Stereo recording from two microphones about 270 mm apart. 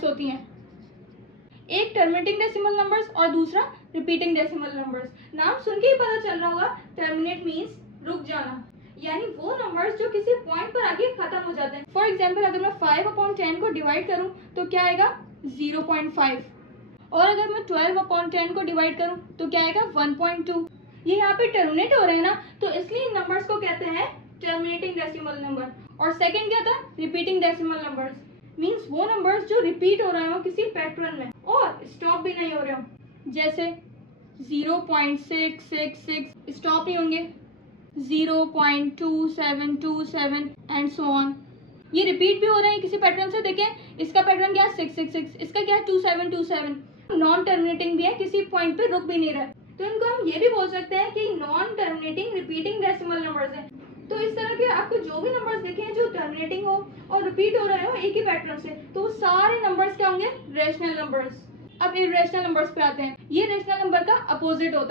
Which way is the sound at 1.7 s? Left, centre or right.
Right.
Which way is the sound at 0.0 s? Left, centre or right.
Right.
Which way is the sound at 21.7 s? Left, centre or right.
Right.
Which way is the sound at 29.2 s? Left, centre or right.
Right.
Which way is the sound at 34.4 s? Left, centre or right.
Right.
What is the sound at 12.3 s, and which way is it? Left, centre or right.
A woman's voice, right.